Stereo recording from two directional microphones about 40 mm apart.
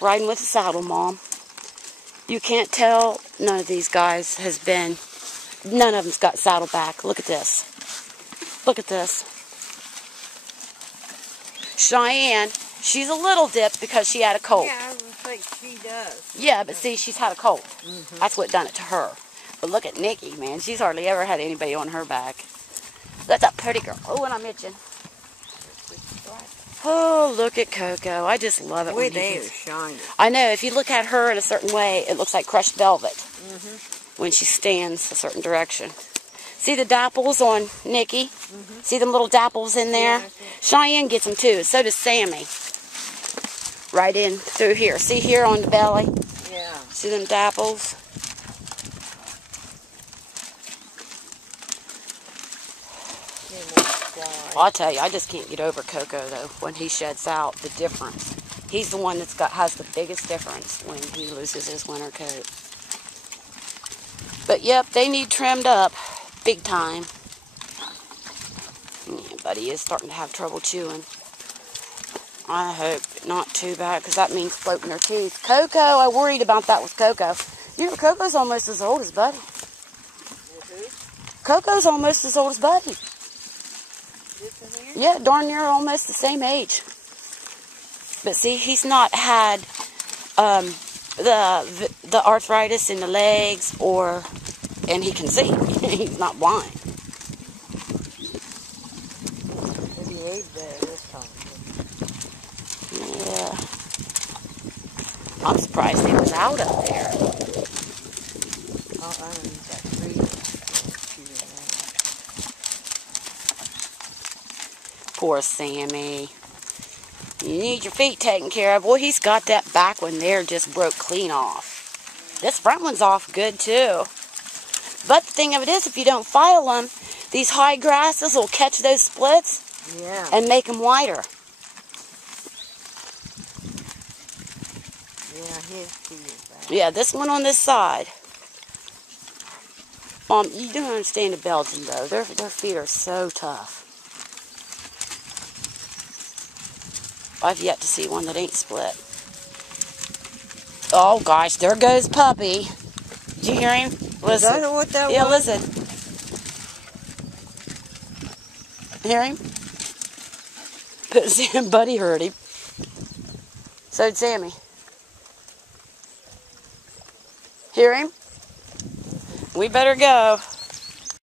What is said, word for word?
riding with a saddle mom. You can't tell none of these guys has been, none of them's got saddleback. Look at this. Look at this. Cheyenne, she's a little dipped because she had a cold. Yeah, I would think she does. Yeah, but see, she's had a cold. Mm-hmm. That's what done it to her. But look at Nikki, man. She's hardly ever had anybody on her back. That's a pretty girl. Oh, and I'm itching. Oh, look at Coco. I just love it. Boy, when they are shiny. I know. If you look at her in a certain way, it looks like crushed velvet mm-hmm. when she stands a certain direction. See the dapples on Nikki? Mm-hmm. See them little dapples in there? Yeah, Cheyenne gets them too. So does Sammy. Right in through here. See here on the belly? Yeah. See them dapples? Well, I'll tell you, I just can't get over Coco, though, when he sheds out, the difference. He's the one that's got has the biggest difference when he loses his winter coat. But, yep, they need trimmed up big time. Yeah, buddy is starting to have trouble chewing. I hope not too bad, because that means floating their teeth. Coco, I worried about that with Coco. You know, Coco's almost as old as Buddy. Mm-hmm. Coco's almost as old as Buddy. Yeah, darn near almost the same age. But see, he's not had um, the the arthritis in the legs, or, and he can see. He's not blind. Maybe he ate there this time. Yeah. I'm surprised he was out up there. Oh, I don't need that tree. Poor Sammy. You need your feet taken care of. Boy, he's got that back one there just broke clean off. This front one's off good too. But the thing of it is, if you don't file them, these high grasses will catch those splits yeah. and make them wider. Yeah, his feet is bad. Yeah, this one on this side. Mom, you don't understand the Belgian though. Their, their feet are so tough. I've yet to see one that ain't split. Oh gosh, there goes Puppy. Did you hear him? Listen. Is that what that yeah, was? Yeah, listen. Hear him? But Sam, Buddy heard him. So did Sammy. Hear him? We better go.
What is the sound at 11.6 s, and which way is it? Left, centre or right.
Speech, centre.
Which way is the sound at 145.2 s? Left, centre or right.
Centre.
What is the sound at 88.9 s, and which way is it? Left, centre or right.
Speech, right.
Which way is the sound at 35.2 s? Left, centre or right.
Centre.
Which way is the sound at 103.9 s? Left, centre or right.
Right.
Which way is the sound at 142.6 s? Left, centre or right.
Right.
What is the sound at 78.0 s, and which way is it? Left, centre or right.
Speech, right.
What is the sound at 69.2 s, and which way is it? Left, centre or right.
Speech, right.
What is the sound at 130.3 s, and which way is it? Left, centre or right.
Speech, right.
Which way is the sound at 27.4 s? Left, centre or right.
Centre.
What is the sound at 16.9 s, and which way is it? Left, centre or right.
Speech, left.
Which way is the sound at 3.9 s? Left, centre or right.
Centre.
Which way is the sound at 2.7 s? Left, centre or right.
Right.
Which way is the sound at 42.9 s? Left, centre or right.
Centre.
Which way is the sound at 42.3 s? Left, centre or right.
Centre.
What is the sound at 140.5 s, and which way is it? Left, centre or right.
Speech, right.